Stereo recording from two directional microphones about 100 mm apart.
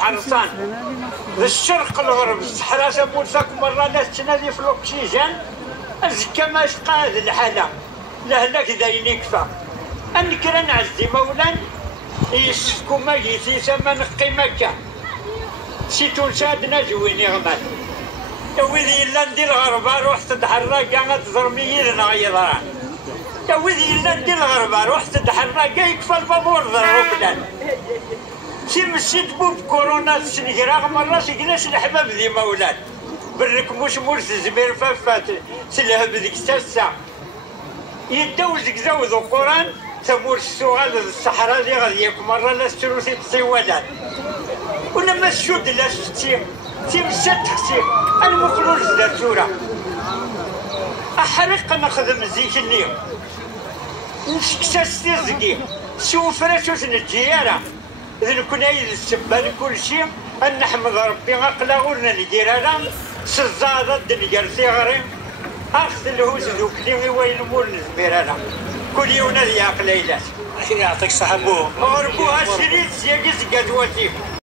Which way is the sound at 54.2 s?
45° right (ahead or behind).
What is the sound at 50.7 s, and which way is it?
Speech, 45° right (ahead or behind).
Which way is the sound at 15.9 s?
45° right (ahead or behind).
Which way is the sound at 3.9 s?
45° right (ahead or behind).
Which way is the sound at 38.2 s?
45° right (ahead or behind).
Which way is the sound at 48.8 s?
40° right (ahead or behind).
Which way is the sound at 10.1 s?
45° right (ahead or behind).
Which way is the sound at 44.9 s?
40° right (ahead or behind).